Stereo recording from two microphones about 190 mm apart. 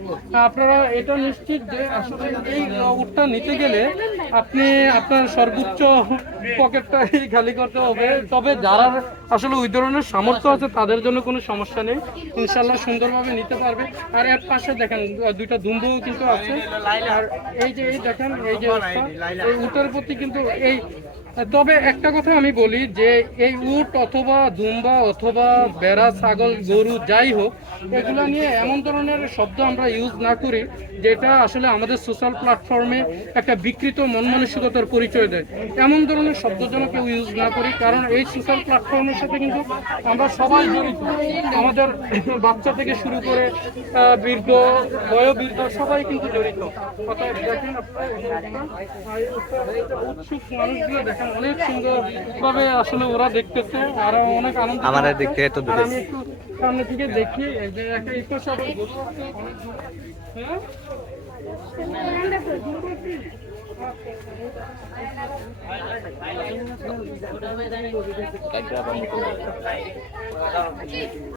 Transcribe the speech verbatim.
আপনারা এটা নিশ্চিত যে আসলে এই উটটা নিতে গেলে আপনি আপনার সর্বোচ্চ পকেটটাই খালি করতে হবে। তবে যারা আসলে ওই ধরনের সামর্থ্য আছে তাদের জন্য কোনো সমস্যা নেই, ইনশাল্লাহ সুন্দরভাবে নিতে পারবে। আর এর পাশে দেখেন দুইটা দুম্বও কিন্তু আছে। আর এই যে এই দেখেন এই যে এই উটের প্রতি কিন্তু এই, তবে একটা কথা আমি বলি যে এই উট অথবা দুম্বা অথবা বেড়া ছাগল গরু যাই হোক এগুলো নিয়ে এমন ধরনের শব্দ আমরা ইউজ না করি যেটা আসলে আমাদের সোশ্যাল প্ল্যাটফর্মে একটা বিকৃত মন মানসিকতার পরিচয় দেয়। এমন ধরনের শব্দ যেন কেউ ইউজ না করি, কারণ এই সোশ্যাল প্ল্যাটফর্মের সাথে কিন্তু আমরা সবাই জড়িত। আমাদের বাচ্চা থেকে শুরু করে বৃদ্ধ বয়োবৃদ্ধ সবাই কিন্তু জড়িত। অর্থাৎ দেখেন উৎসুক মানুষগুলো দেখেন অনেক সুন্দরভাবে আসলে ওরা দেখতেছে আর অনেক আনন্দ আমাদের দেখতে। তো আমি একটু সামনে থেকে দেখি যে একটা ইকো শপ হ্যাঁ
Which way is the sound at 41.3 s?
45° right (ahead or behind).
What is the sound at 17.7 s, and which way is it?
Speech, 50° right (ahead or behind).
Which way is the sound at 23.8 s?
55° right (ahead or behind).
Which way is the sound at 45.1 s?
35° right (ahead or behind).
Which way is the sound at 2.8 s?
55° right (ahead or behind).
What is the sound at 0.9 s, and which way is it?
Speech, 30° right (ahead or behind).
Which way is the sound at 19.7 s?
55° right (ahead or behind).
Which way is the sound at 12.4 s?
50° right (ahead or behind).